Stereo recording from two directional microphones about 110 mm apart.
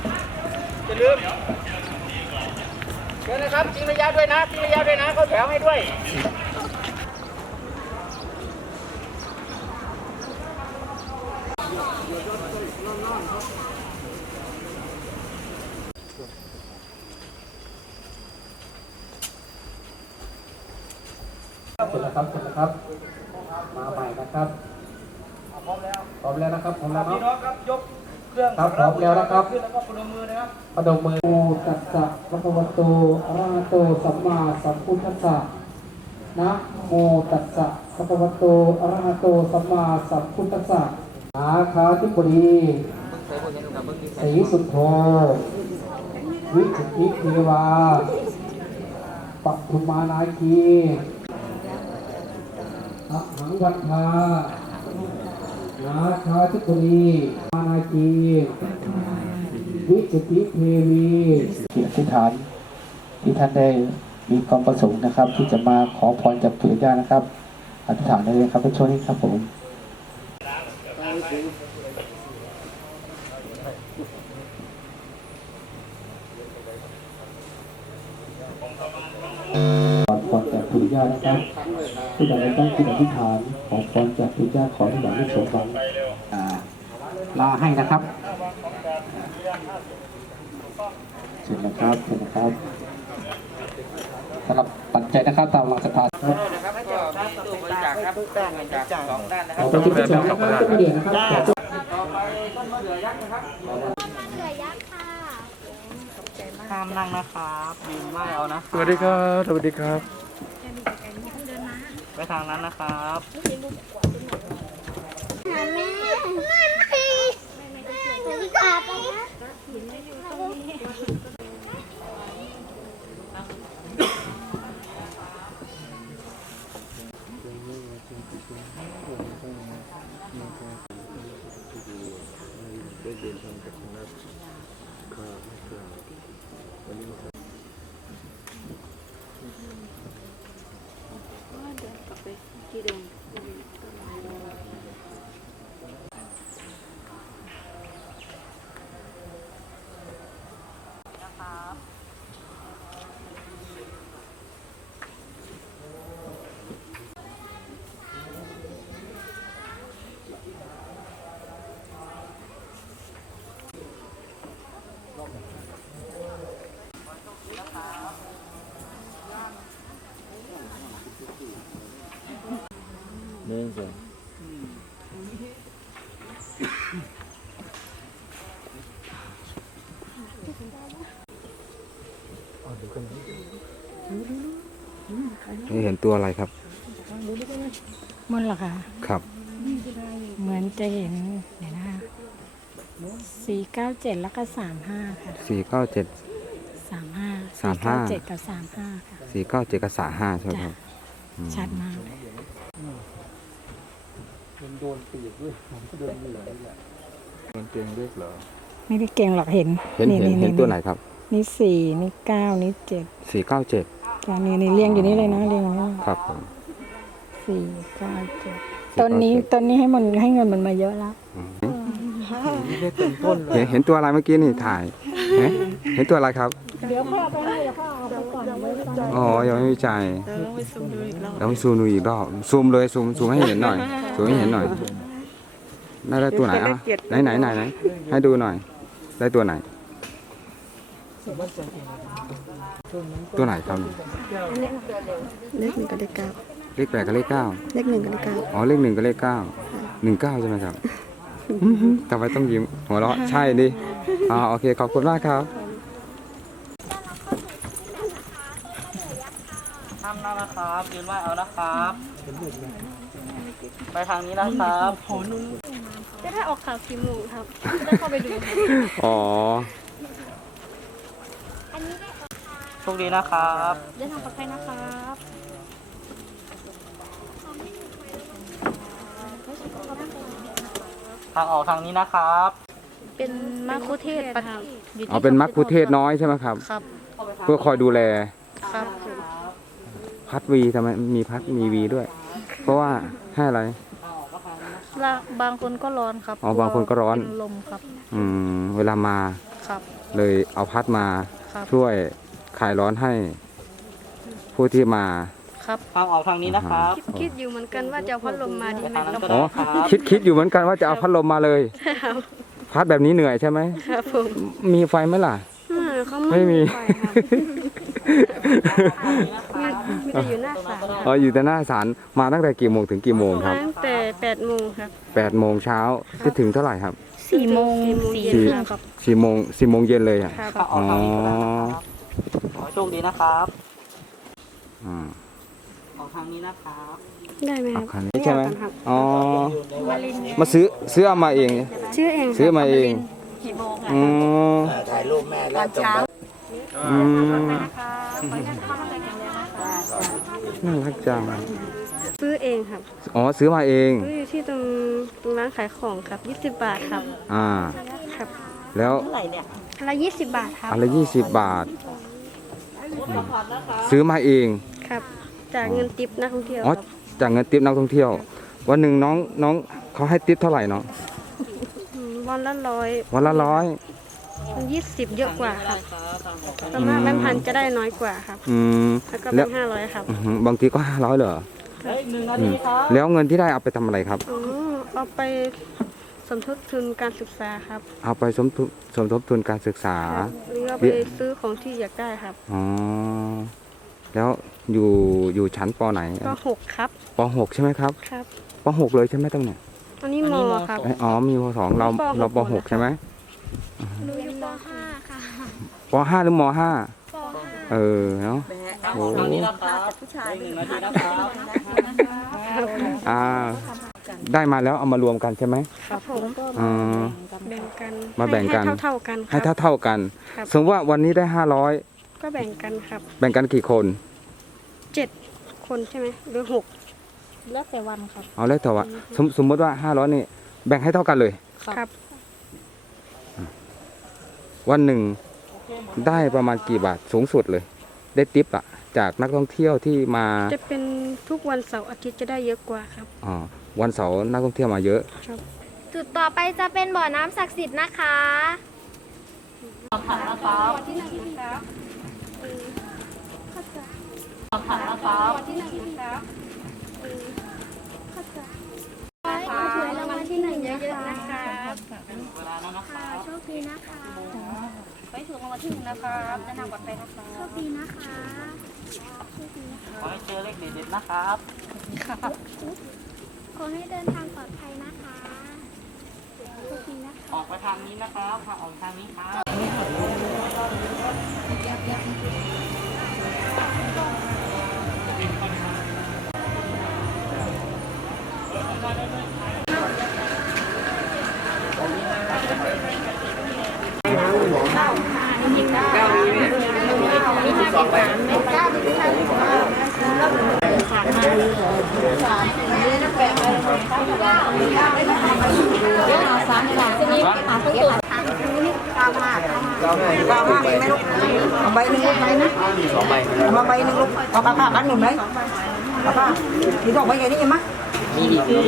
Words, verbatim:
จะลืมเชิญนะครับทิ้งระยะด้วยนะทิ้งระยะด้วยนะเข้าแถวให้ด้วยเสร็จแล้วครับเสร็จแล้วครับมาใหม่นะครับพร้อมแล้วพร้อมแล้วนะครับพร้อมแล้วเนาะพี่น้องครับยกเครื่องครับพร้อมแล้วนะครับขึ้นแล้วก็ประดมมือนะครับประดมมือโอตัสสะภะคะวะโตอะระหะโตสัมมาสัมพุทธัสสะนะโมตัสสะภะคะวะโตอะระหะโตสัมมาสัมพุทธัสสะอาคาธิบดีสีสุทโธวิจิตรเทวาปัทุมานาคีอะหังวันทานาคาธิบดีมานาคีวิจิตรเทวีที่อธิษฐานที่ท่านได้มีความประสงค์นะครับที่จะมาขอพรจากปู่ย่านะครับอธิษฐานได้เลยครับไปช่วยนี้ครับผมขอพรจากปู่ย่านะครับที่ใดต้องคิดอธิษฐานขอพรจากปู่ย่าขอที่หวังได้สมหวังลาให้นะครับเชิญนะครับเชิญนะครับสำหรับปัจจัยนะครับตามหลักศรัทธาครับตู้บริจาคครับตู้บริจาคสองด้านนะครับตู้บริจาคสองด้านนะครับต่อไปต้นมะเดื่อยักษ์นะครับต้นมะเดื่อยักษ์ค่ะข้ามนั่งนะครับยืนไหว้เอานะสวัสดีครับสวัสดีครับไปทางนั้นนะครับแม่ไม่ไม่กลับไปนะได้เรียนทำกับคณะข้าไม่กล่าววันนี้มาเดินกลับไปที่เดิมเนื่องจากนี่เห็นตัวอะไรครับมันเหรอคะครับเหมือนจะเห็นเดี๋ยวนะคะสี่เก้าเจ็ดแล้วก็สามห้าค่ะสี่เก้าเจ็ดสามห้าสามห้าเจ็ดกับสามห้าค่ะสี่เก้าเจ็ดกับสามห้าใช่ไหมครับชัดมากเลยโดนปีกด้วยผมก็เดินเหนื่อยนี่แหละมันเก่งเล็กเหรอไม่ได้เก่งหรอกเห็นเห็นเห็นเห็นตัวไหนครับนี่สี่นี่เก้านี่เจ็ดสี่เก้าเจ็ดตอนนี้นี่เรียงอยู่นี่เลยนะเรียงอยู่นี่ครับผมสี่เก้าเจ็ดตอนนี้ตอนนี้ให้มันให้เงินมันมาเยอะแล้วเห็นเห็นตัวอะไรเมื่อกี้นี่ถ่ายเห็นตัวอะไรครับเดี๋ยวพ่อไปให้เดี๋ยวพ่อเอาไปก่อนอ๋อยังไม่วิจัยต้องไปซูมดูอีกรอบต้องไปซูมดูอีกรอบซูมเลยซูมซูมให้เห็นหน่อยซูมให้เห็นหน่อยได้ได้ตัวไหนอ่ะไหนไหนไหนไหนให้ดูหน่อยได้ตัวไหนตัวไหนครับเลขหนึ่งกับเลขเก้าเลขแปดกับเลขเก้าเลขหนึ่งกับเลขเก้าอ๋อเลขหนึ่งกับเลขเก้าหนึ่งเก้าใช่ไหมครับทำไมต้องยิ้มหัวเราะใช่ดิอ๋อโอเคขอบคุณมากครับทำแล้วนะครับยืนไหวเอานะครับไปทางนี้นะครับจะได้ออกข่าวสีมูครับได้เข้าไปดูอ๋อโชคดีนะครับได้ทำปลอดภัยนะครับ ทางออกทางนี้นะครับเป็นมัคคุเทศประทับเอาเป็นมัคคุเทศน้อยใช่ไหมครับครับเพื่อคอยดูแลครับพัดวีทำไมมีพัดมีวีด้วยเพราะว่าให้อะไรบางคนก็ร้อนครับอ๋อบางคนก็ร้อนลมครับอืมเวลามาครับเลยเอาพัดมาช่วยคลายร้อนให้ผู้ที่มาครับทางออกทางนี้นะครับคิดคิดอยู่เหมือนกันว่าจะเอาพัดลมมาดีไหมครับอ๋อคิดคิดอยู่เหมือนกันว่าจะเอาพัดลมมาเลยพัดแบบนี้เหนื่อยใช่ไหมครับผมมีไฟไหมล่ะไม่มีมีแต่อยู่หน้าศาลอ๋ออยู่แต่หน้าศาลมาตั้งแต่กี่โมงถึงกี่โมงครับตั้งแต่แปดโมงครับแปดโมงเช้าจะถึงเท่าไหร่ครับสี่โมงสี่ครึ่งครับสี่โมงสี่โมงเย็นเลยอ่ะอ๋อขอโชคดีนะครับอ่าออกทางนี้นะครับได้ไหมครับใช่ไหมอ๋อมาซื้อซื้อเอามาเองซื้อเองซื้อมาเองกี่โมงอ่ะอ๋อถ่ายรูปแม่แล้วเช้าอืมน่ารักจังซื้อเองครับอ๋อซื้อมาเองซื้ออยู่ที่ตรงตรงร้านขายของครับยี่สิบบาทครับอ่าครับแล้วเท่าไหร่เนี่ยอันละยี่สิบบาทครับอันละยี่สิบบาทซื้อมาเองครับจากเงินทิปนักท่องเที่ยวอ๋อจากเงินทิปนักท่องเที่ยววันหนึ่งน้องน้องเขาให้ทิปเท่าไหร่เนาะวันละร้อยวันละร้อยยี่สิบเยอะกว่าครับประมาณแบงค์พันจะได้น้อยกว่าครับอืมแล้วก็แบงค์ห้าร้อยครับบางทีก็ห้าร้อยเหรอแล้วเงินที่ได้เอาไปทำอะไรครับอ๋อเอาไปสมทบทุนการศึกษาครับเอาไปสมทบสมทบทุนการศึกษาหรือเอาไปซื้อของที่อยากได้ครับอ๋อแล้วอยู่อยู่ชั้นป.ไหนป.หกครับป.หกใช่ไหมครับครับป.หกเลยใช่ไหมตรงเนี้ยอันนี้ม.ครับอ๋อมีป.สองเราเราป.หกใช่ไหมหนูอยู่ป.ห้าค่ะป.ห้าหรือม.ห้าป.ห้าเออเนาะโอ้ผู้ชายหนึ่งนาทีนะครับอ่าได้มาแล้วเอามารวมกันใช่ไหมครับผมอ่าแบ่งกันมาแบ่งกันให้เท่ากันให้เท่าเท่ากันสมมติว่าวันนี้ได้ห้าร้อยก็แบ่งกันครับแบ่งกันกี่คนเจ็ดคนใช่ไหมหรือหกแล้วแต่วันครับเอาแล้วแต่ว่าสมสมมติว่าห้าร้อยนี่แบ่งให้เท่ากันเลยครับวันหนึ่งได้ประมาณกี่บาทสูงสุดเลยได้ทิปอะจากนักท่องเที่ยวที่มาจะเป็นทุกวันเสาร์อาทิตย์จะได้เยอะกว่าครับอ๋อวันเสาร์นักท่องเที่ยวมาเยอะครับจุดต่อไปจะเป็นบ่อน้ำศักดิ์สิทธิ์นะคะผ่านนะครับที่หนึ่งนะครับผ่านนะครับที่หนึ่งนะครับสวยรางวัลที่หนึ่งเยอะๆนะคะเวลาแล้วนะคะโชคดีนะคะไปถึงรางวัลที่หนึ่งนะครับจะนำบัตรไปนะคะโชคดีนะคะขอให้เจอเลขเด็ดๆนะครับขอให้เดินทางปลอดภัยนะคะโชคดีนะคะออกไปทางนี้นะครับค่ะออกทางนี้ครับใบหนึ่งลูกใบนะสองใบมาใบหนึ่งลูกเอาปลาปลากันหนึ่งไหมปลาปลามีสองใบไงนี่ยังมั้ย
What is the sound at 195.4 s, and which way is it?
Speech, 10° left (ahead or behind).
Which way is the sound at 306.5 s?
55° left (ahead or behind).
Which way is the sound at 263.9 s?
5° right (ahead or behind).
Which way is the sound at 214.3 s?
20° right (ahead or behind).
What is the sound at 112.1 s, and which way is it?
Speech, 15° right (ahead or behind).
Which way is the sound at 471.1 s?
35° right (ahead or behind).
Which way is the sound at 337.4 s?
10° left (ahead or behind).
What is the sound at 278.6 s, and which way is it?
Insect, 60° left (ahead or behind).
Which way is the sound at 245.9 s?
35° right (ahead or behind).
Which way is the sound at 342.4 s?
5° left (ahead or behind).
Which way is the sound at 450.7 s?
Centre (ahead or behind).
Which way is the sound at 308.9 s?
60° left (ahead or behind).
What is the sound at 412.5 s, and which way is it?
Speech, 5° left (ahead or behind).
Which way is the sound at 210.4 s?
15° left (ahead or behind).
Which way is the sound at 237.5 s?
10° left (ahead or behind).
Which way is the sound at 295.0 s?
15° right (ahead or behind).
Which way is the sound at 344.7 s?
45° left (ahead or behind).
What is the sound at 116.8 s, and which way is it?
Child singing, 40° right (ahead or behind).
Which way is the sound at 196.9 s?
5° right (ahead or behind).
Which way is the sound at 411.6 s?
10° left (ahead or behind).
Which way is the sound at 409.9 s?
20° left (ahead or behind).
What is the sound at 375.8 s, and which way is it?
Speech, 55° left (ahead or behind).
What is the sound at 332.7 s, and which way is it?
A man's voice, 50° left (ahead or behind).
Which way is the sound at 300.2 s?
15° left (ahead or behind).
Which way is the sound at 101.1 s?
15° right (ahead or behind).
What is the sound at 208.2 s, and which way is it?
Speech, 15° right (ahead or behind).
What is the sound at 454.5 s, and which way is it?
Chatter, 20° right (ahead or behind).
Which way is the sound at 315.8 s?
5° right (ahead or behind).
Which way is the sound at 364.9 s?
15° right (ahead or behind).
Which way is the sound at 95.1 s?
40° right (ahead or behind).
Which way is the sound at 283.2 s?
5° right (ahead or behind).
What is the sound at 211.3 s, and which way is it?
Speech, 20° right (ahead or behind).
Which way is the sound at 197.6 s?
5° left (ahead or behind).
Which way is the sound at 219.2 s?
15° right (ahead or behind).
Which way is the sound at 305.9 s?
50° left (ahead or behind).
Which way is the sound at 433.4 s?
5° left (ahead or behind).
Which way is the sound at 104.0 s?
5° right (ahead or behind).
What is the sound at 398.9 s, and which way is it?
Speech, 20° left (ahead or behind).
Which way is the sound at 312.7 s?
15° left (ahead or behind).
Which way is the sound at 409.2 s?
50° left (ahead or behind).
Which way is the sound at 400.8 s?
25° left (ahead or behind).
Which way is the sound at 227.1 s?
50° left (ahead or behind).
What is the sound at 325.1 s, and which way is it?
Speech, 15° left (ahead or behind).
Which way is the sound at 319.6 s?
10° left (ahead or behind).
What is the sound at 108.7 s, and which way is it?
Speech, 5° left (ahead or behind).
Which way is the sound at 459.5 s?
5° right (ahead or behind).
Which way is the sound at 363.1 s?
55° left (ahead or behind).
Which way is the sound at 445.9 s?
5° left (ahead or behind).